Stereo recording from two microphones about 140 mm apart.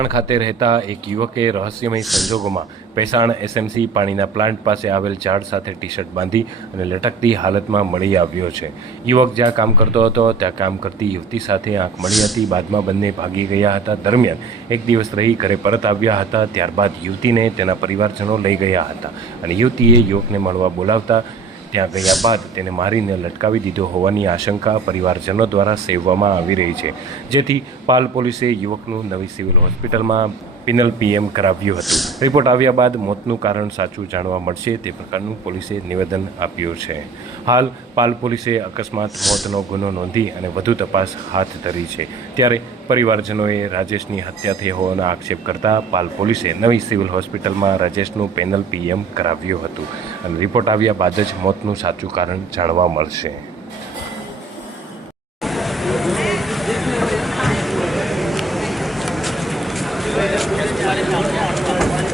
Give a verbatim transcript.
ખાતે રહેતા એક યુવકે રહસ્યમય સંજોગોમાં પૈસાણ એસએમસી પાણીના પ્લાન્ટ પાસે આવેલ ઝાડ સાથે ટી શર્ટ બાંધી અને લટકતી હાલતમાં મળી આવ્યો છે. યુવક જ્યાં કામ કરતો હતો ત્યાં કામ કરતી યુવતી સાથે આંખ મળી હતી. બાદમાં બંને ભાગી ગયા હતા. દરમિયાન એક દિવસ રહી ઘરે પરત આવ્યા હતા. ત્યારબાદ યુવતીને તેના પરિવારજનો લઈ ગયા હતા અને યુવતીએ યુવકને મળવા બોલાવતા ત્યાં ગયા બાદ તેને મારીને લટકાવી દીધો હોવાની આશંકા પરિવારજનો દ્વારા સેવવામાં આવી રહી છે, જેથી પાલ પોલીસે યુવકનું નવી સિવિલ હોસ્પિટલમાં પિનલ પીએમ કરાવ્યું હતું. રિપોર્ટ આવ્યા બાદ મોતનું કારણ સાચું જાણવા મળશે તે પ્રકારનું પોલીસે નિવેદન આપ્યું છે. હાલ પાલ પોલીસે અકસ્માત મોતનો ગુનો નોંધી અને વધુ તપાસ હાથ ધરી છે. ત્યારે પરિવારજનોએ રાજેશની હત્યા થઈ હોવાનો આક્ષેપ કરતા પાલ પોલીસે નવી સિવિલ હોસ્પિટલમાં રાજેશનું પેનલ પીએમ કરાવ્યું હતું અને રિપોર્ટ આવ્યા બાદ જ મોતનું સાચું કારણ જાણવા મળશે.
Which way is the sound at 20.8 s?
35° right (ahead or behind).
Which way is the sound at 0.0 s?
35° right (ahead or behind).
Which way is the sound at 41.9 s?
25° right (ahead or behind).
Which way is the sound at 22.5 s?
30° right (ahead or behind).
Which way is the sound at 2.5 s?
25° right (ahead or behind).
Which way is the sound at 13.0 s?
30° right (ahead or behind).